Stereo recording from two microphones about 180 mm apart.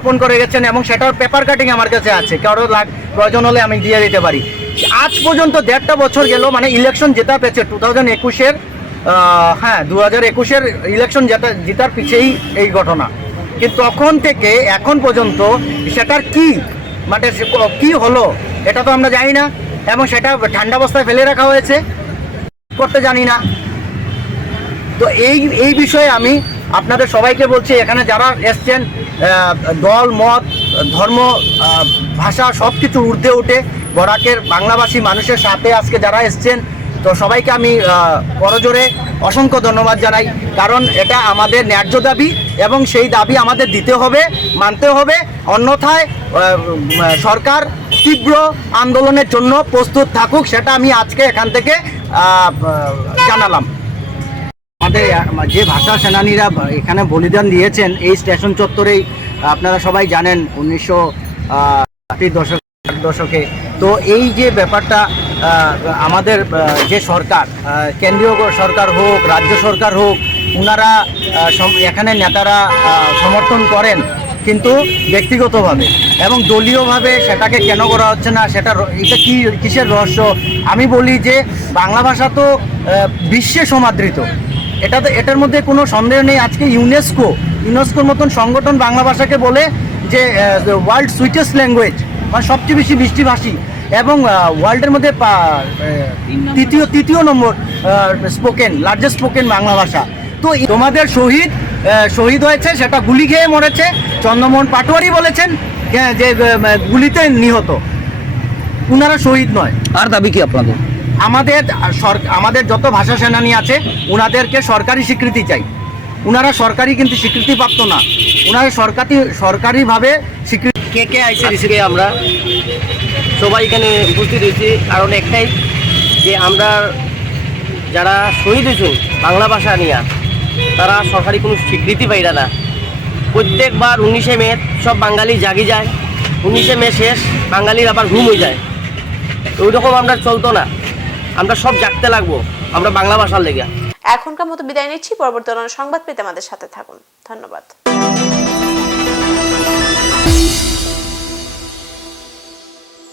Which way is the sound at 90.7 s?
15° left (ahead or behind).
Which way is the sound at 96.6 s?
10° left (ahead or behind).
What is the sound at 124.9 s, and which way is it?
Speech, 5° left (ahead or behind).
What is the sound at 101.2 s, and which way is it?
A man's voice, 10° left (ahead or behind).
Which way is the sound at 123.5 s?
5° left (ahead or behind).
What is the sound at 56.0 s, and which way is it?
A man's voice, 15° left (ahead or behind).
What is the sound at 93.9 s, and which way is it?
A man's voice, 10° left (ahead or behind).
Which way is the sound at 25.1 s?
15° left (ahead or behind).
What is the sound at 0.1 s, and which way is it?
A man's voice, 10° left (ahead or behind).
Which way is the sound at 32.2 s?
10° left (ahead or behind).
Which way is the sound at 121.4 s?
Centre (ahead or behind).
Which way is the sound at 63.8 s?
15° left (ahead or behind).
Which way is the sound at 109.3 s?
15° left (ahead or behind).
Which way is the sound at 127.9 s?
5° left (ahead or behind).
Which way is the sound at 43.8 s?
10° left (ahead or behind).